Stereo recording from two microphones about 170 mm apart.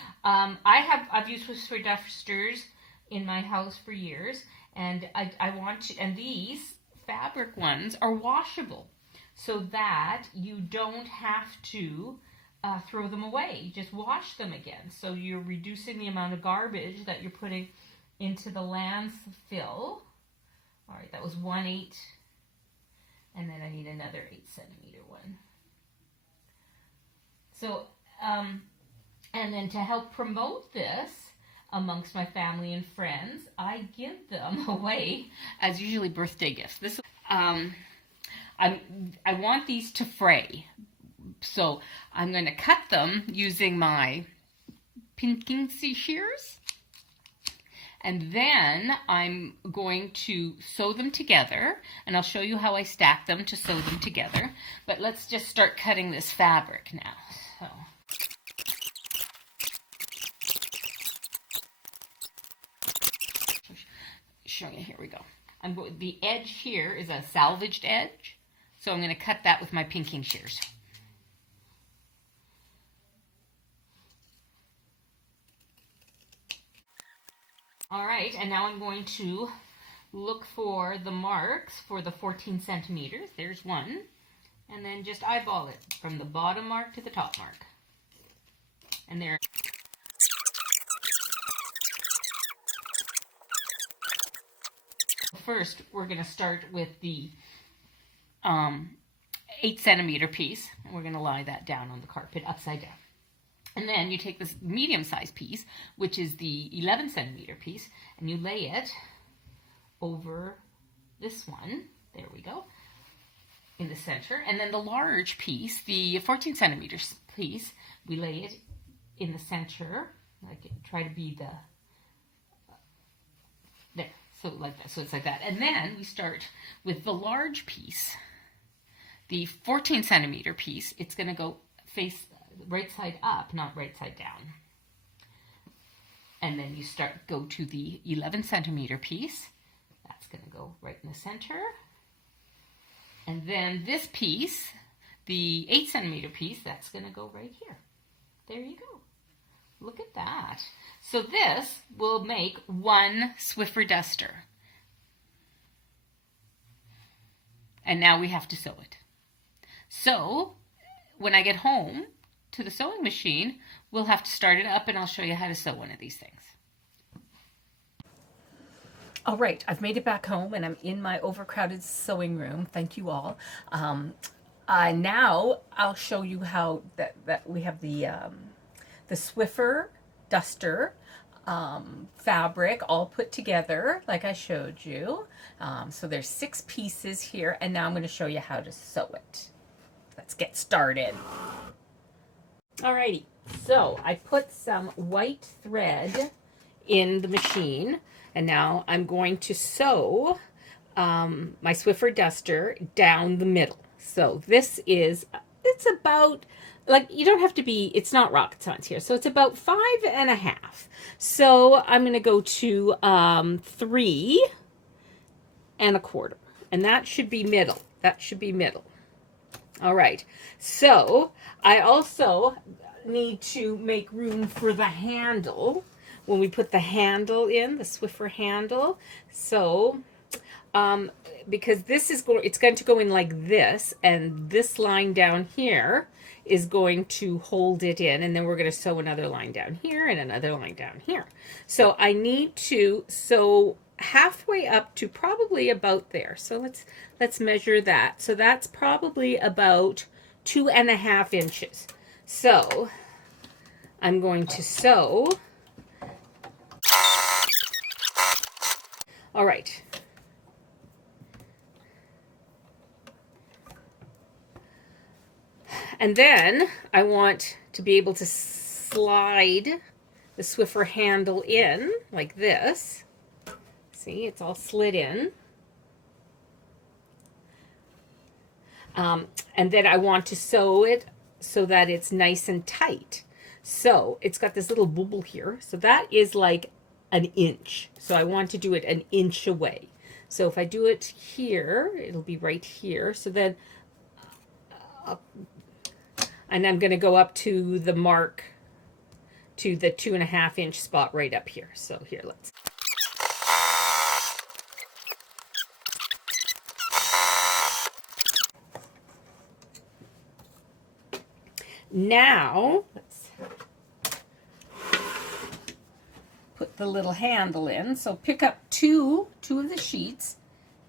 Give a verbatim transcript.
Um, I have, I've used Swiss Spray dusters in my house for years, and I, I want to, and these fabric ones are washable so that you don't have to uh, throw them away. You just wash them again. So you're reducing the amount of garbage that you're putting into the landfill. All right, that was one eight, and then I need another eight centimeter one. So, um, and then to help promote this amongst my family and friends, I give them away as usually birthday gifts. This, um, I I want these to fray, so I'm going to cut them using my pinking shears, and then I'm going to sew them together, and I'll show you how I stack them to sew them together. But let's just start cutting this fabric now. So. Showing you, here we go. I'm go the edge here is a salvaged edge, so I'm going to cut that with my pinking shears. All right, and now I'm going to look for the marks for the fourteen centimeters. There's one, and then just eyeball it from the bottom mark to the top mark, and there. First, we're going to start with the um, eight centimeter piece, and we're going to lie that down on the carpet upside down. And then you take this medium-sized piece, which is the eleven centimeter piece, and you lay it over this one. There we go, in the center. And then the large piece, the fourteen centimeter piece, we lay it in the center. Like try to be the uh, there. So like that, so it's like that. And then we start with the large piece, the fourteen centimeter piece. It's going to go face right side up, not right side down. And then you start, go to the eleven centimeter piece. That's going to go right in the center. And then this piece, the eight centimeter piece, that's going to go right here. There you go. Look at that. So this will make one Swiffer duster. And now we have to sew it. So when I get home to the sewing machine, we'll have to start it up, and I'll show you how to sew one of these things. All right, I've made it back home and I'm in my overcrowded sewing room. Thank you all. Um, uh, now I'll show you how that, that we have the, um, the Swiffer duster um, fabric all put together like I showed you. Um, so there's six pieces here, and now I'm going to show you how to sew it. Let's get started. Alrighty, so I put some white thread in the machine, and now I'm going to sew um, my Swiffer duster down the middle. So this is, it's about, like, you don't have to be, it's not rocket science here. So it's about five and a half. So I'm going to go to um, three and a quarter. And that should be middle. That should be middle. All right. So I also need to make room for the handle when we put the handle in, the Swiffer handle. So um, because this is going, it's going to go in like this, and this line down here is going to hold it in, and then we're going to sew another line down here and another line down here. So I need to sew halfway up to probably about there. So let's let's measure that. So that's probably about two and a half inches. So I'm going to sew. All right. And then I want to be able to slide the Swiffer handle in like this. See, it's all slid in. Um, and then I want to sew it so that it's nice and tight. So it's got this little bubble here. So that is like an inch. So I want to do it an inch away. So if I do it here, it'll be right here. So then, uh, and I'm going to go up to the mark, to the two and a half inch spot right up here. So here, let's. Now, let's put the little handle in. So pick up two, two of the sheets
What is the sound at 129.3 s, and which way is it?
Speech, 75° left (ahead or behind).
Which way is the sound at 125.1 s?
60° left (ahead or behind).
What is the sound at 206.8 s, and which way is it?
A woman's voice, 40° left (ahead or behind).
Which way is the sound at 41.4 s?
75° left (ahead or behind).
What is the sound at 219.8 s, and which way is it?
Speech, 55° left (ahead or behind).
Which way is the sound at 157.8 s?
70° left (ahead or behind).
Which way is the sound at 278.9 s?
45° left (ahead or behind).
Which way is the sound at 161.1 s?
65° left (ahead or behind).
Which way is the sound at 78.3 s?
30° left (ahead or behind).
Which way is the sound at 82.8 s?
65° left (ahead or behind).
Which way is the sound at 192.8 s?
55° left (ahead or behind).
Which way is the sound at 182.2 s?
Centre (ahead or behind).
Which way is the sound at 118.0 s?
30° left (ahead or behind).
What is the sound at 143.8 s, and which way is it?
Speech, 70° left (ahead or behind).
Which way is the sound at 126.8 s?
70° left (ahead or behind).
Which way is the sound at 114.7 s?
70° left (ahead or behind).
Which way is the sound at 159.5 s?
70° left (ahead or behind).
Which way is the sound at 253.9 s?
55° left (ahead or behind).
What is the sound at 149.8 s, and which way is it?
A woman's voice, 30° left (ahead or behind).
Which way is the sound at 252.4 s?
55° left (ahead or behind).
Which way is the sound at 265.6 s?
55° left (ahead or behind).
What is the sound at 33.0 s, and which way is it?
Speech, 50° left (ahead or behind).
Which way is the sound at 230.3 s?
50° left (ahead or behind).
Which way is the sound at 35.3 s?
70° left (ahead or behind).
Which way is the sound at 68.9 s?
70° left (ahead or behind).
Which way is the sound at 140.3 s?
30° left (ahead or behind).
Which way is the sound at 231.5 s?
55° left (ahead or behind).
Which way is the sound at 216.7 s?
45° left (ahead or behind).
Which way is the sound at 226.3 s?
45° left (ahead or behind).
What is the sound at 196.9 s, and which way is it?
Speech, 45° left (ahead or behind).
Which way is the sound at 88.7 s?
60° left (ahead or behind).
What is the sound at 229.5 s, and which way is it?
Speech, 40° left (ahead or behind).